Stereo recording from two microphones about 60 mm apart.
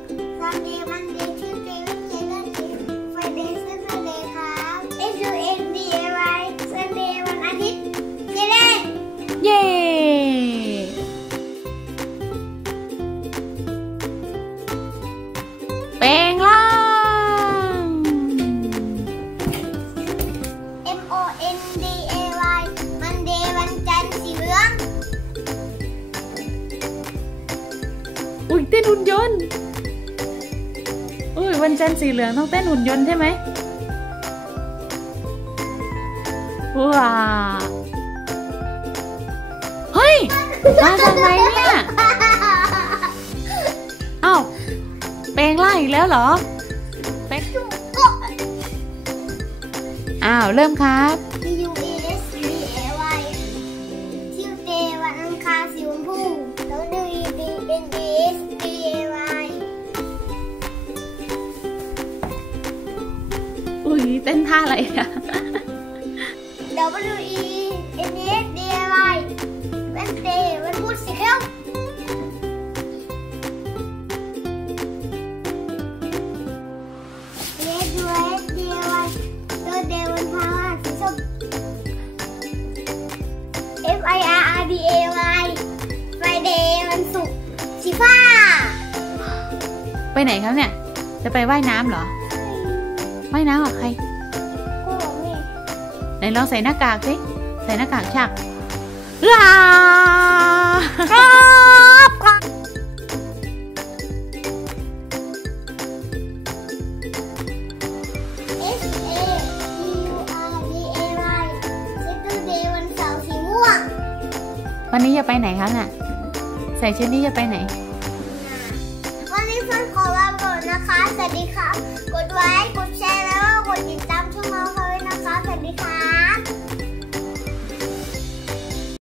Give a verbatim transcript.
Sunday Monday Tuesday Wednesday Thursday Friday Saturday ครับ S U N D A Y Sunday วันอาทิตย์เย้เย้แปลงร่าง M O N D A Y Monday วันจันทร์สีเหลืองอุ้ยเต้นหุ่นยนต์อุ้ยวันจันทร์สีเหลืองต้องเต้นหุ่นยนต์ใช่ไหมว้าเฮ้ยมาจากไหนเนี่ยอ้าวแปลงร่างอีกแล้วเหรอแปลงอ้าวเริ่มครับ T U A S D A Y Tuesday วันอังคารสีชมพู W E D N D S D A Y อุ้ยเต้นท่าอะไรอะ W E N D S D A Y Wednesday วันพุธสีเขียวF I R R D A Y Friday วันศุกร์สีฟ้าไปไหนครับเนี่ยจะไปว่ายน้ำเหรอว่ายน้ำกับใครไหนลองใส่หน้ากากสิใส่หน้ากากฉากลาวันนี้จะไปไหนคะน่ะใส่ชุดนี้จะไปไหนวันนี้เพื่อนขอลาไปก่อนนะคะสวัสดีค่ะกดไลค์กดแชร์แล้วก็กดติดตามช่องเราด้วยนะคะสวัสดีค่ะ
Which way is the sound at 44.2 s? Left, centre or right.
Centre.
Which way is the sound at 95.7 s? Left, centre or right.
Centre.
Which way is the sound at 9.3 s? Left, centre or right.
Centre.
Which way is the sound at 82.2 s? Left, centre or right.
Centre.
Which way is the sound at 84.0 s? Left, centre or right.
Centre.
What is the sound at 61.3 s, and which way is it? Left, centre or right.
Music, centre.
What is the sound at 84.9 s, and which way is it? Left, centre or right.
Music, centre.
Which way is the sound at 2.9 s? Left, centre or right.
Centre.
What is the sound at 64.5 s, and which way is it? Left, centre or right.
Speech, centre.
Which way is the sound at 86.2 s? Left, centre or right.
Centre.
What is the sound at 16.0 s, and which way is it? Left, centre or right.
Music, centre.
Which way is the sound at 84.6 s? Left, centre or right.
Centre.